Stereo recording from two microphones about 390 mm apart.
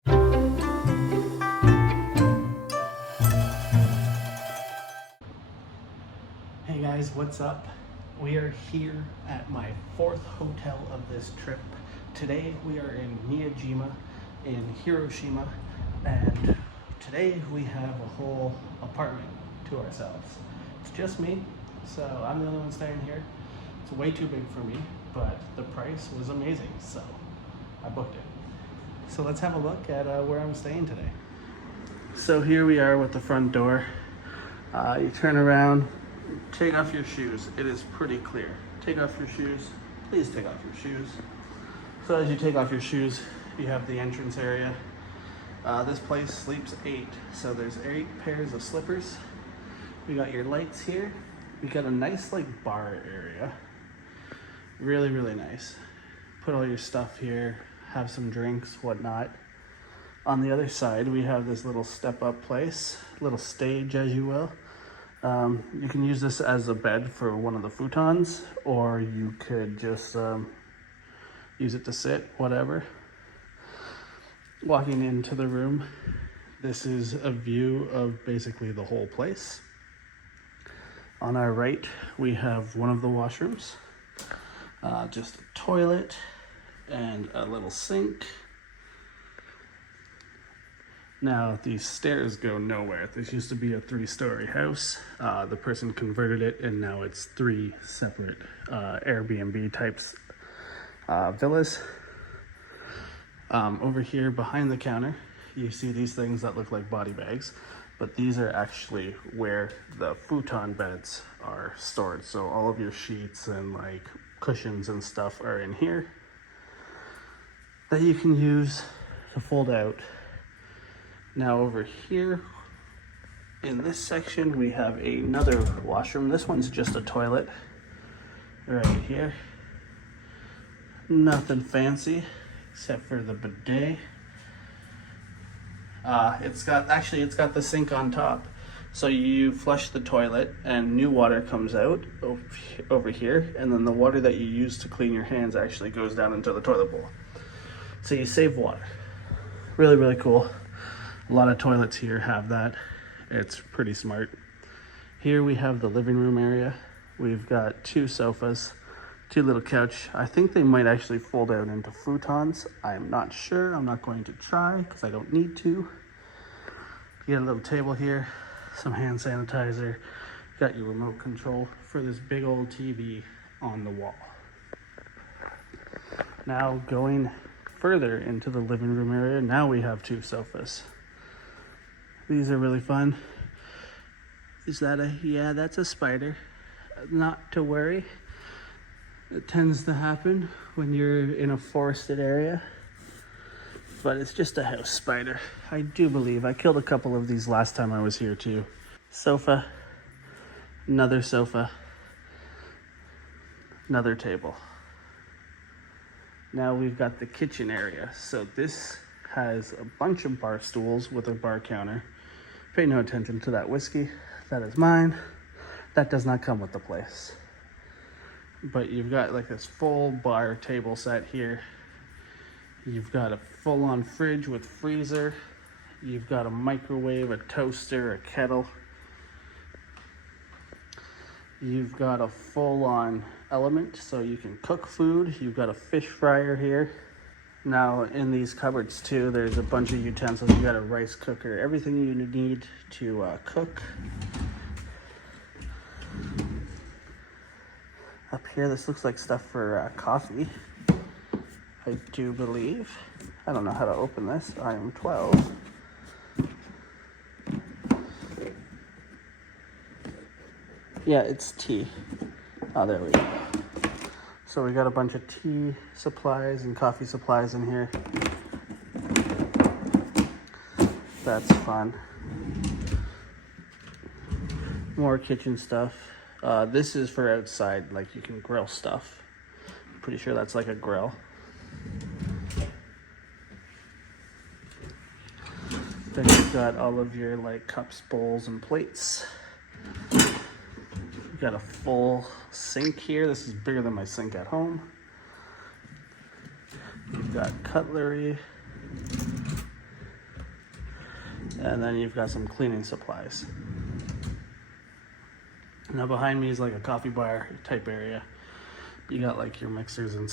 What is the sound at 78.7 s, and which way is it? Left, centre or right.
Speech, right.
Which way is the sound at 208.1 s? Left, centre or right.
Centre.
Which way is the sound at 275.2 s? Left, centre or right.
Centre.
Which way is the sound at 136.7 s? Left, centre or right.
Centre.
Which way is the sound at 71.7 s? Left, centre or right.
Centre.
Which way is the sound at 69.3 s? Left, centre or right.
Centre.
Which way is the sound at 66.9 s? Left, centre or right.
Right.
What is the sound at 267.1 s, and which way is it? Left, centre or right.
Speech, right.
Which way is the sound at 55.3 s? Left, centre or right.
Centre.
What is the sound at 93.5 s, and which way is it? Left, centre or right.
Speech, right.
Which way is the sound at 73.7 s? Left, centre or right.
Centre.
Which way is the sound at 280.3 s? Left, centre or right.
Right.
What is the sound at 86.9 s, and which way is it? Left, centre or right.
Speech, centre.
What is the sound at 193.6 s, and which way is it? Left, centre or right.
Speech, centre.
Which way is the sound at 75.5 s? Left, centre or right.
Right.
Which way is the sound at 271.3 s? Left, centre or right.
Centre.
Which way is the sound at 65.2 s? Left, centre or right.
Centre.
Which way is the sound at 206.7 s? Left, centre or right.
Right.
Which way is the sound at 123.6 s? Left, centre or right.
Centre.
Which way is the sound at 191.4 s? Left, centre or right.
Centre.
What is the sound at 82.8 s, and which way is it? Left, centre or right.
Speech, right.